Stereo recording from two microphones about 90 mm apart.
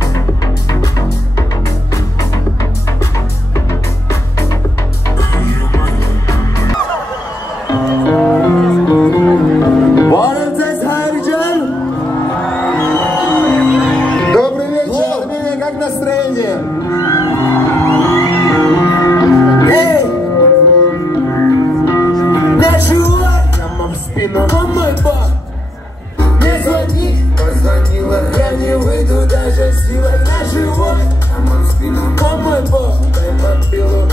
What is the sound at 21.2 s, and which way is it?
Music, 30° left (ahead or behind).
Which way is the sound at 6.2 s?
35° left (ahead or behind).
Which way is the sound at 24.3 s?
40° left (ahead or behind).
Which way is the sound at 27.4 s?
10° left (ahead or behind).